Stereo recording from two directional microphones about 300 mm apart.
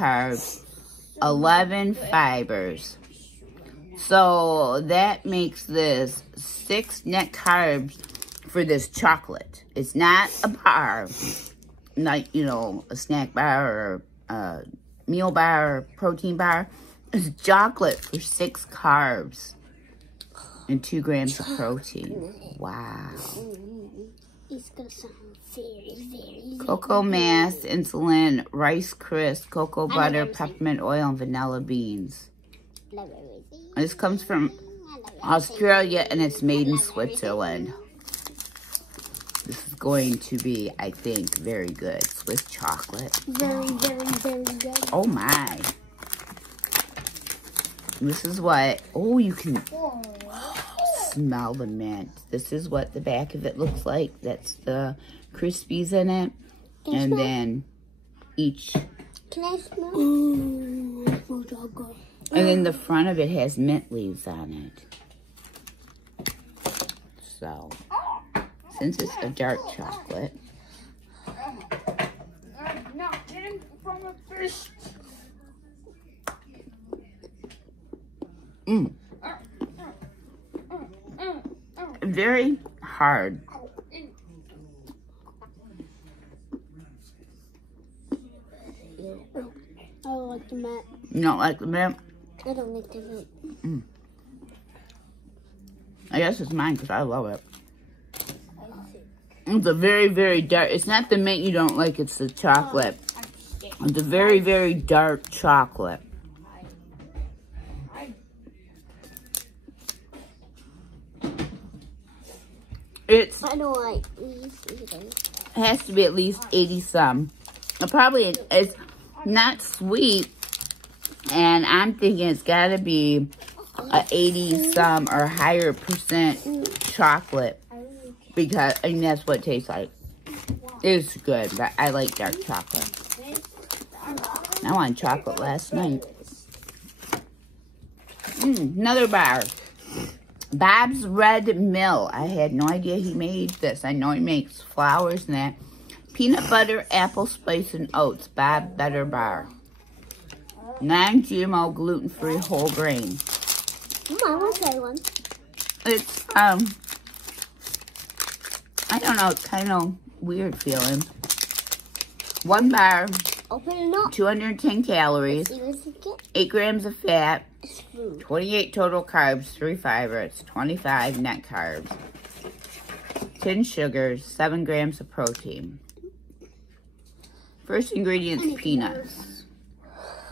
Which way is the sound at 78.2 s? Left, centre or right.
Centre.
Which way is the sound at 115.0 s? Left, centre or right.
Centre.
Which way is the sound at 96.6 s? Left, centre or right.
Centre.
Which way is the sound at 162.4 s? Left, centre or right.
Centre.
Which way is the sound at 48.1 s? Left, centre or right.
Centre.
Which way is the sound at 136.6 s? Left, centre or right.
Left.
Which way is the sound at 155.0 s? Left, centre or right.
Centre.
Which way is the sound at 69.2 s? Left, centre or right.
Centre.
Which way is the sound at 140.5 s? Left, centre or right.
Centre.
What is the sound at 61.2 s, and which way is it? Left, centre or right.
Music, centre.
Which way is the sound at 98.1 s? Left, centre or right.
Centre.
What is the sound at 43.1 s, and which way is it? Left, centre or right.
Speech, centre.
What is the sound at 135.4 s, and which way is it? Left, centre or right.
A woman's voice, centre.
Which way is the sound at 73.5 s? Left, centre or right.
Centre.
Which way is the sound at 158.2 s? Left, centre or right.
Centre.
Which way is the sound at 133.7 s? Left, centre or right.
Centre.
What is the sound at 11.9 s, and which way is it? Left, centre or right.
Speech, centre.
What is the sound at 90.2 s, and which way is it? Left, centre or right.
Speech, centre.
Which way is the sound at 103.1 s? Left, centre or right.
Centre.